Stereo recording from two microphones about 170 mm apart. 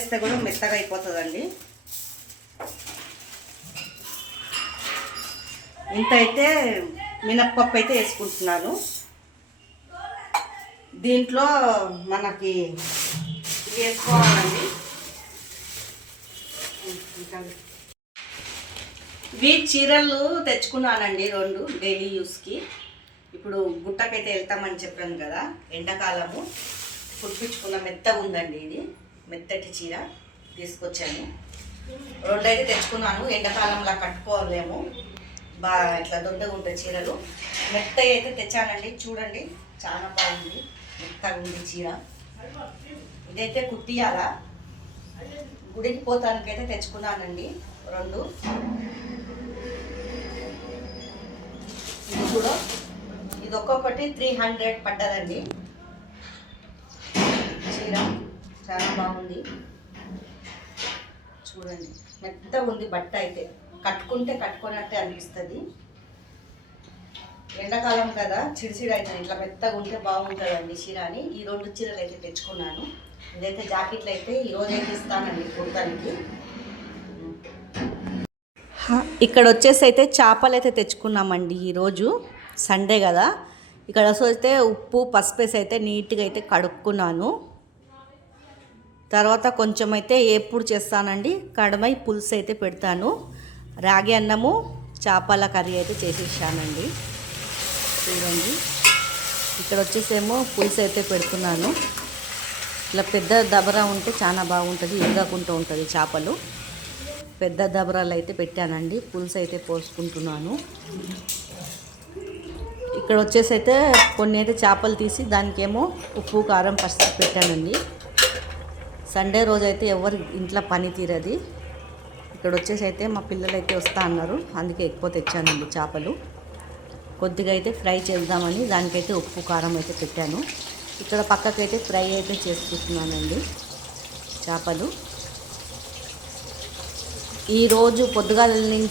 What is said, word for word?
వేస్తే కూడా మెత్తగా అయిపోతుందండి. ఇంత అయితే మినప్పప్పు అయితే వేసుకుంటున్నాను. దీంట్లో మనకి వేసుకోవాలండి. ఇవి చీరలు తెచ్చుకున్నానండి రెండు డైలీ యూస్కి. ఇప్పుడు గుట్టకైతే వెళ్తామని చెప్పాను కదా, ఎండాకాలము కుట్టించుకున్న మెత్తగా ఉందండి. ఇది మెత్తటి చీర తీసుకొచ్చాను. రెండు అయితే తెచ్చుకున్నాను. ఎండాకాలంలో కట్టుకోలేము, బాగా ఇట్లా దొడ్డగా ఉంటాయి చీరలు. మెత్త అయితే తెచ్చానండి. చూడండి చాలా బాగుంది, మెత్తగా ఉంది చీర. ఇదైతే కుట్టియాలా, గుడికి పోతానికైతే తెచ్చుకున్నానండి రెండు. ఇది కూడా ఇది ఒక్కొక్కటి త్రీ హండ్రెడ్ పడ్డదండి చీర. చాలా బాగుంది చూడండి, మెత్తగా ఉంది బట్ట అయితే. కట్టుకుంటే కట్టుకున్నట్టే అనిపిస్తుంది. ఎండాకాలం కదా చిడిచిడి అవుతుంది, ఇట్లా మెత్తగా ఉంటే బాగుంటుందండి చీర అని ఈ రెండు చీరలు అయితే తెచ్చుకున్నాను. ఇదైతే జాకెట్లు అయితే ఈరోజు అయితే ఇస్తానండి కుర్తానికి. ఇక్కడ వచ్చేసి అయితే చేపలు అయితే తెచ్చుకున్నామండి ఈరోజు సండే కదా. ఇక్కడ వస్తే ఉప్పు పసుపేసి అయితే నీట్గా అయితే కడుక్కున్నాను. తర్వాత కొంచెం అయితే ఎప్పుడు చేస్తానండి కడమై పులుసు అయితే పెడతాను. రాగి అన్నము చేపల కర్రీ అయితే చేసేసానండి. చూడండి ఇక్కడ వచ్చేసేమో పులుసు అయితే పెడుతున్నాను. ఇట్లా పెద్ద దబరా ఉంటే చాలా బాగుంటుంది, ఇరగకుండా ఉంటుంది చేపలు. పెద్ద దబరాలు అయితే పెట్టానండి. పులుసు అయితే పోసుకుంటున్నాను. ఇక్కడ వచ్చేసి అయితే కొన్ని అయితే చేపలు తీసి దానికేమో ఉప్పు కారం పసుపు పెట్టానండి. సండే రోజు అయితే ఎవరు ఇంట్లో పని తీరది. ఇక్కడ వచ్చేసి అయితే మా పిల్లలు అయితే వస్తా అన్నారు, అందుకే ఎక్కువ తెచ్చానండి చేపలు. కొద్దిగా అయితే ఫ్రై చేద్దామని దానికైతే ఉప్పు కారం అయితే పెట్టాను. ఇక్కడ పక్కకైతే ఫ్రై అయితే చేసుకుంటున్నానండి చేపలు. ఈరోజు పొద్దుగాల నుంచి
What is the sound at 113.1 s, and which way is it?
Dishes, 30° right (ahead or behind).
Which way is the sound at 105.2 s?
30° right (ahead or behind).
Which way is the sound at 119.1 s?
30° right (ahead or behind).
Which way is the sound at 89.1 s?
35° right (ahead or behind).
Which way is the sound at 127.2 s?
35° right (ahead or behind).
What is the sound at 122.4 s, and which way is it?
A woman's voice, 20° right (ahead or behind).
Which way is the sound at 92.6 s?
40° right (ahead or behind).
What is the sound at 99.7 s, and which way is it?
Dishes, 30° right (ahead or behind).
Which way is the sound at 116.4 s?
25° right (ahead or behind).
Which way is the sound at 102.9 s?
25° right (ahead or behind).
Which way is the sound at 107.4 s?
30° right (ahead or behind).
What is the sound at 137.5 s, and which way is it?
A woman's voice, 30° right (ahead or behind).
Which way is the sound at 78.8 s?
40° right (ahead or behind).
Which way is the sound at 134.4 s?
30° right (ahead or behind).